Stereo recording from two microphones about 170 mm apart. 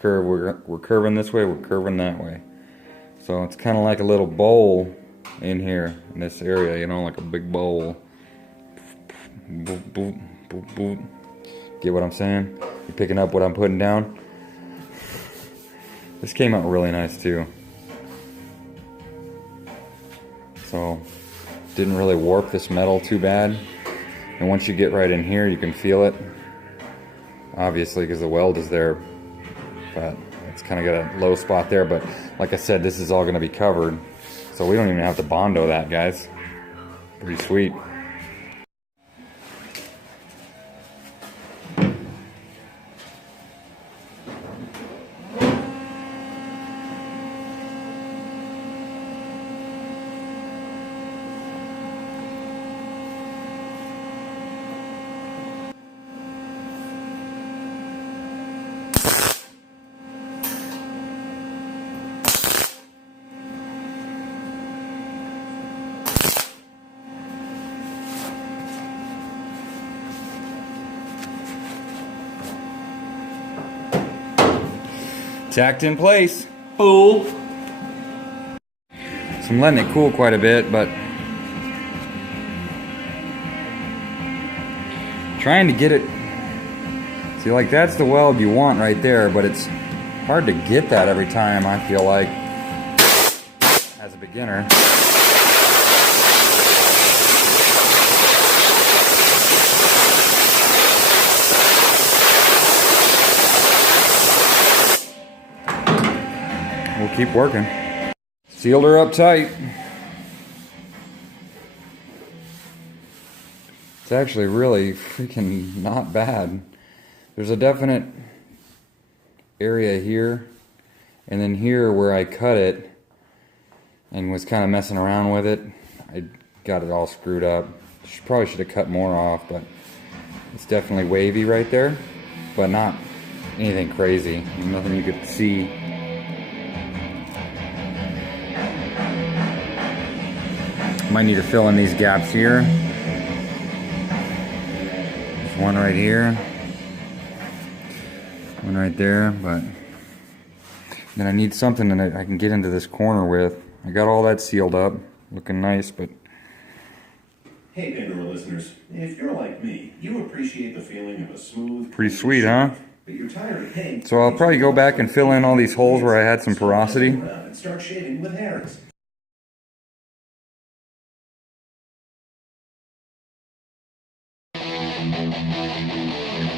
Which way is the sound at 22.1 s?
20° left (ahead or behind).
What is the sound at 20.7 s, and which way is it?
Rub, 15° left (ahead or behind).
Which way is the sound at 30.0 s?
20° left (ahead or behind).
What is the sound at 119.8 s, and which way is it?
Speech, 25° left (ahead or behind).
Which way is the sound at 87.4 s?
15° left (ahead or behind).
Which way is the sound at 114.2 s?
20° left (ahead or behind).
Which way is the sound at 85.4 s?
5° left (ahead or behind).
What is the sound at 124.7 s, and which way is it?
Speech, 25° left (ahead or behind).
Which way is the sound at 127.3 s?
60° left (ahead or behind).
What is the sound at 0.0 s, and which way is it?
Speech, 10° left (ahead or behind).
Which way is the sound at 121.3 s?
20° left (ahead or behind).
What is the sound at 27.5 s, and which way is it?
Speech, 20° left (ahead or behind).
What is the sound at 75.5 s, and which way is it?
Speech, 45° left (ahead or behind).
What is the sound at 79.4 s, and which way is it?
A man's voice, 20° right (ahead or behind).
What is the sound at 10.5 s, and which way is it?
Speech, 5° left (ahead or behind).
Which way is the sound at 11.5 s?
20° left (ahead or behind).